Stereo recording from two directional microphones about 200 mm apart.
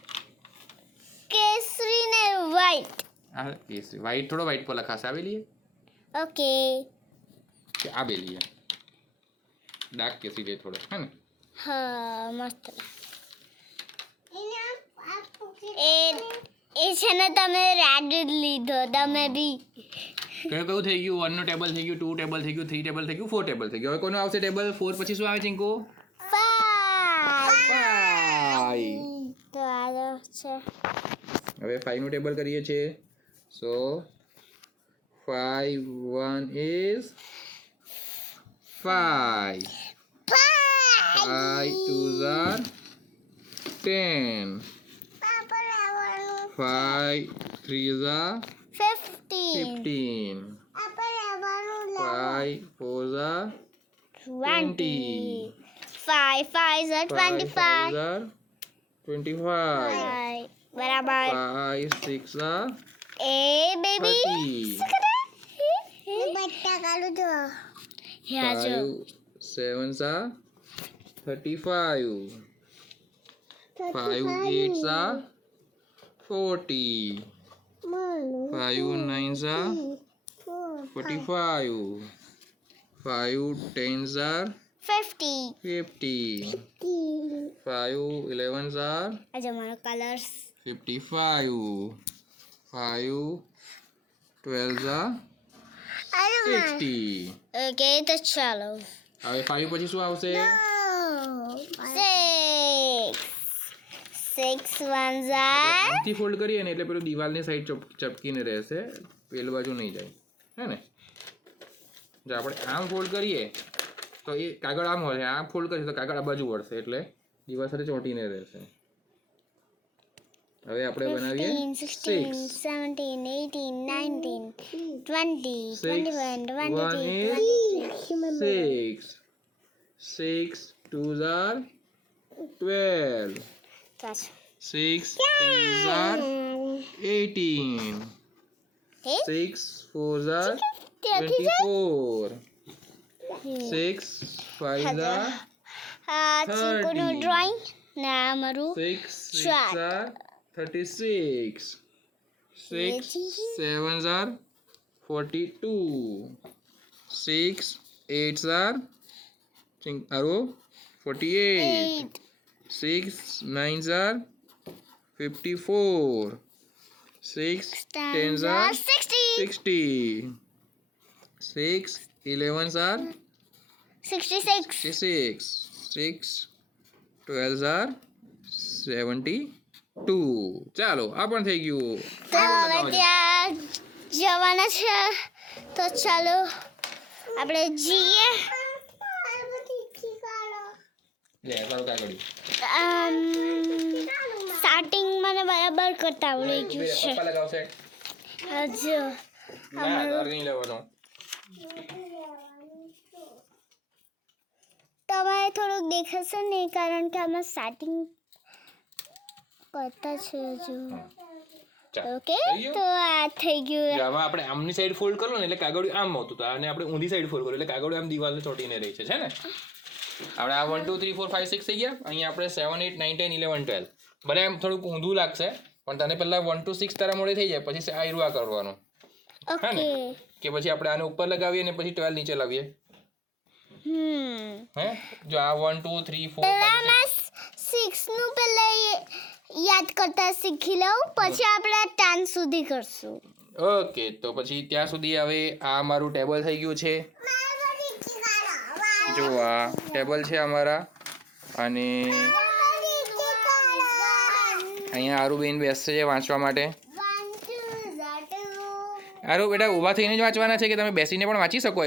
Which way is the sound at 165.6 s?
Centre (ahead or behind).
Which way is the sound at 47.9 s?
15° left (ahead or behind).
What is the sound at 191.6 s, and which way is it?
Speech, 35° left (ahead or behind).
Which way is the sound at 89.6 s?
25° left (ahead or behind).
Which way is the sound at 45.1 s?
45° left (ahead or behind).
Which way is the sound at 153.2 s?
25° right (ahead or behind).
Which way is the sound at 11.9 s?
5° left (ahead or behind).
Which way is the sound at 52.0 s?
Centre (ahead or behind).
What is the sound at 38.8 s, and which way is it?
Speech, centre (ahead or behind).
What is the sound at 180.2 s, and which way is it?
Speech, 5° right (ahead or behind).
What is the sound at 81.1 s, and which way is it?
Speech, 15° left (ahead or behind).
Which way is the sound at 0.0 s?
35° left (ahead or behind).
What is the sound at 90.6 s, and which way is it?
Speech, 35° right (ahead or behind).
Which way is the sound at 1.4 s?
Centre (ahead or behind).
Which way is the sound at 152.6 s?
Centre (ahead or behind).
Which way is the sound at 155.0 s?
5° left (ahead or behind).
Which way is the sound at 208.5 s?
10° left (ahead or behind).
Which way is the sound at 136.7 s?
5° right (ahead or behind).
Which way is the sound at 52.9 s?
5° left (ahead or behind).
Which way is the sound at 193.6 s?
50° left (ahead or behind).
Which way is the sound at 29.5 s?
30° left (ahead or behind).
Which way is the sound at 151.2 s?
15° left (ahead or behind).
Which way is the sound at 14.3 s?
35° left (ahead or behind).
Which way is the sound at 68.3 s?
Centre (ahead or behind).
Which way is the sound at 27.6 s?
40° right (ahead or behind).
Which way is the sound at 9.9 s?
15° left (ahead or behind).